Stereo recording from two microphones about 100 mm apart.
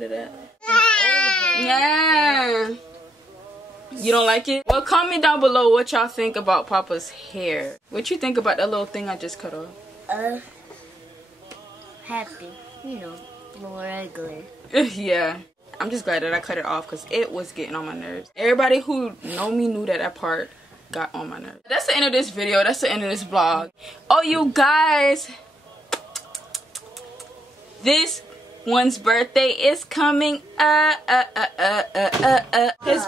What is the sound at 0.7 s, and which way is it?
Baby cry, 10° left (ahead or behind).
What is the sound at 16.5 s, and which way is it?
Speech, 5° right (ahead or behind).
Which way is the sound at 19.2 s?
15° right (ahead or behind).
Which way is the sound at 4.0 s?
Centre (ahead or behind).